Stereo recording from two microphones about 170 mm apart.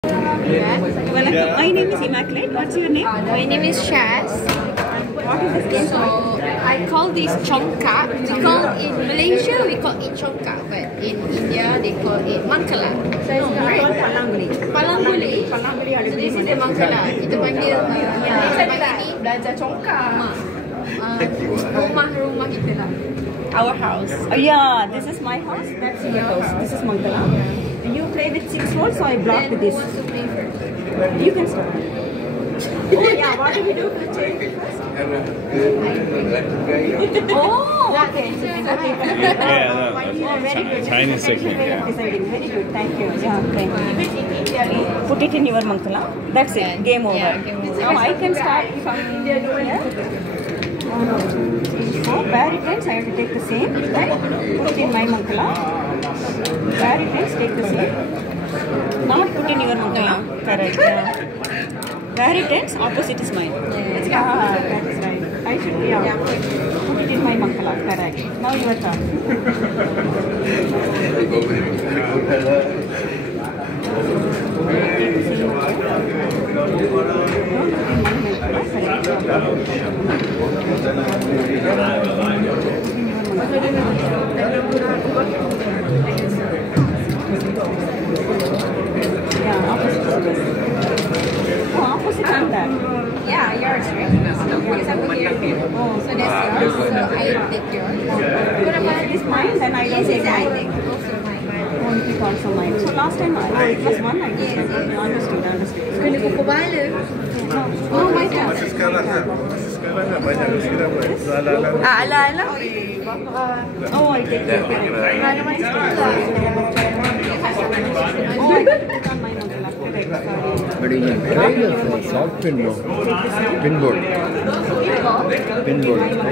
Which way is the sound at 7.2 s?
35° right (ahead or behind).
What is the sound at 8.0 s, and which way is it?
A woman's voice, 25° right (ahead or behind).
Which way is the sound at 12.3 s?
20° right (ahead or behind).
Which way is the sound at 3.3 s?
30° right (ahead or behind).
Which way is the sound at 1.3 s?
35° right (ahead or behind).